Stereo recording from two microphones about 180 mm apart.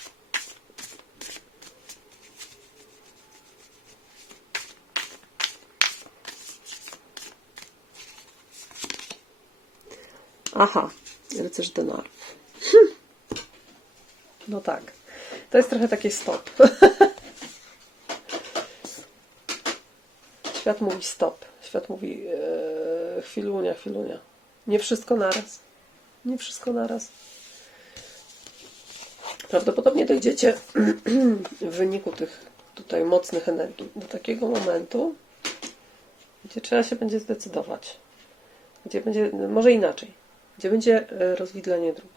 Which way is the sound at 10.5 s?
15° right (ahead or behind).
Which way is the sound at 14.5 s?
Centre (ahead or behind).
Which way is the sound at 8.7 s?
5° right (ahead or behind).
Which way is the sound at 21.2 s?
Centre (ahead or behind).